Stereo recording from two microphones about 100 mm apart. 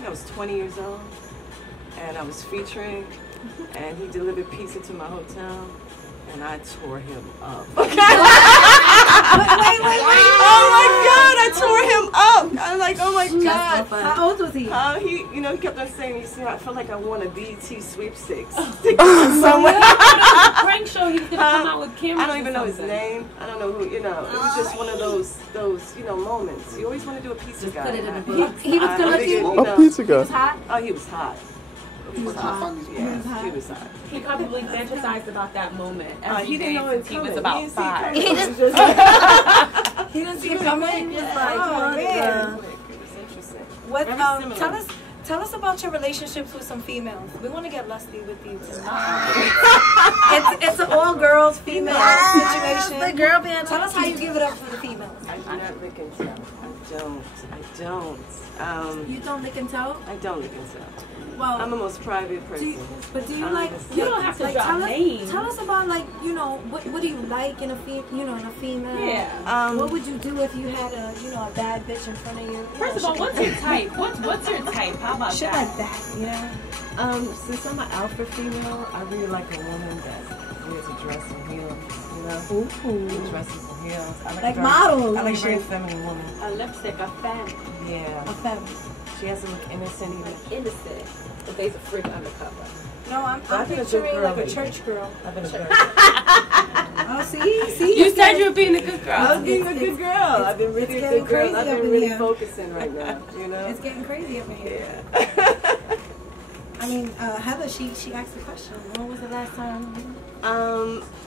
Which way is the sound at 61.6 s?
Centre (ahead or behind).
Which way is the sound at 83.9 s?
40° left (ahead or behind).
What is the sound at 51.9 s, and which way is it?
Speech, 25° right (ahead or behind).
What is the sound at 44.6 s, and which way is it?
A woman's voice, centre (ahead or behind).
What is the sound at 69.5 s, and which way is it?
A woman's voice, centre (ahead or behind).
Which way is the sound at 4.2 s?
5° left (ahead or behind).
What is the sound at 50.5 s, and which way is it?
A woman's voice, 5° right (ahead or behind).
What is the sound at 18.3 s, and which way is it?
A woman's voice, centre (ahead or behind).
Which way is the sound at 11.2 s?
Centre (ahead or behind).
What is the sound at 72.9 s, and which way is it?
Speech, 25° left (ahead or behind).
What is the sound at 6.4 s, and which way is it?
A woman's voice, 5° left (ahead or behind).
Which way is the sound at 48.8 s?
30° right (ahead or behind).